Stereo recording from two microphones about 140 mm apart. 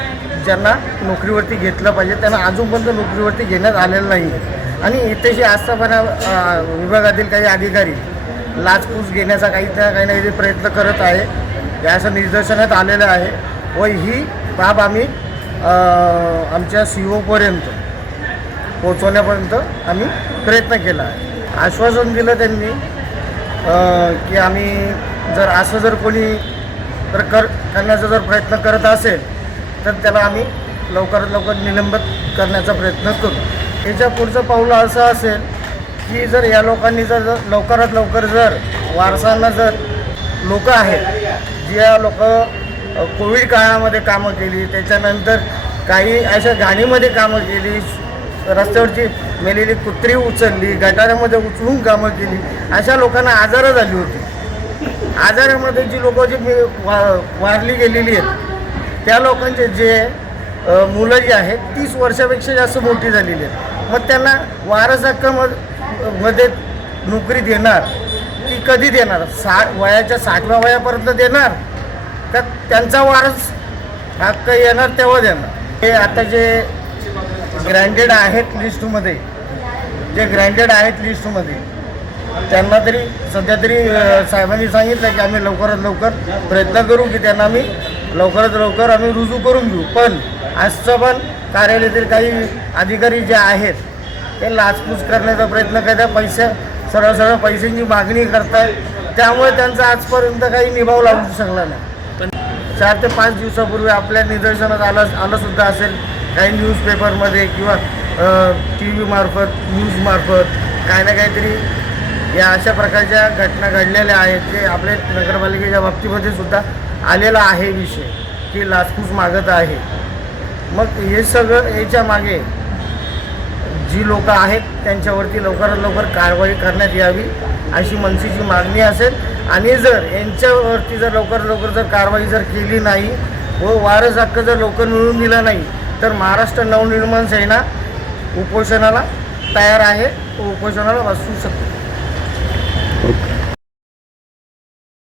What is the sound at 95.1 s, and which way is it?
A man's voice, 15° left (ahead or behind).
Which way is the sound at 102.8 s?
10° left (ahead or behind).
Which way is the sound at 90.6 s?
20° left (ahead or behind).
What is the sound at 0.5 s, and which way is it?
A woman's voice, 5° left (ahead or behind).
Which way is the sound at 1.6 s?
20° left (ahead or behind).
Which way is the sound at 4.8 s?
15° left (ahead or behind).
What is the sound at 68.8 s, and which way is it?
A man's voice, 20° left (ahead or behind).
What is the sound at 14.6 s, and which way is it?
A woman's voice, 5° left (ahead or behind).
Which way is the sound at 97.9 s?
15° left (ahead or behind).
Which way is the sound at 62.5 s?
20° left (ahead or behind).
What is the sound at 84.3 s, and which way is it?
Speech, 20° left (ahead or behind).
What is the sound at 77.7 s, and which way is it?
A man's voice, 20° left (ahead or behind).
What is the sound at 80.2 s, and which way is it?
A man's voice, 25° left (ahead or behind).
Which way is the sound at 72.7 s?
10° left (ahead or behind).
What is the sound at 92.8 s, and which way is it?
A man's voice, 20° left (ahead or behind).